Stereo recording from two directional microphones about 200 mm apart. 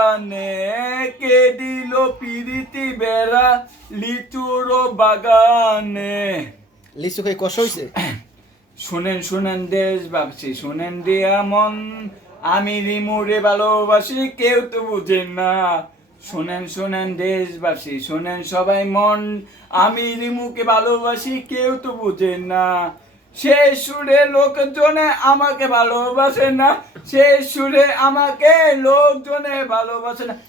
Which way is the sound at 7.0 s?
20° left (ahead or behind).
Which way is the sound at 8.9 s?
15° left (ahead or behind).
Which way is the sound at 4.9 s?
10° left (ahead or behind).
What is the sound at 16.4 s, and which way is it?
Speech, 10° left (ahead or behind).